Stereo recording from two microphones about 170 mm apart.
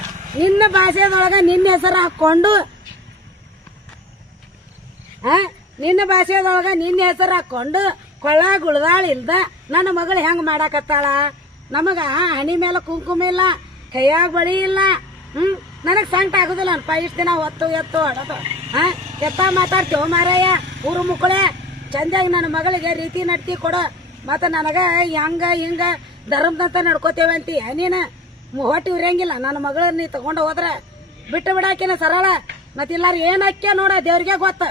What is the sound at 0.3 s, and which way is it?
Speech, 30° right (ahead or behind).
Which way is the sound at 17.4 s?
30° right (ahead or behind).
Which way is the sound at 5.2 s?
25° right (ahead or behind).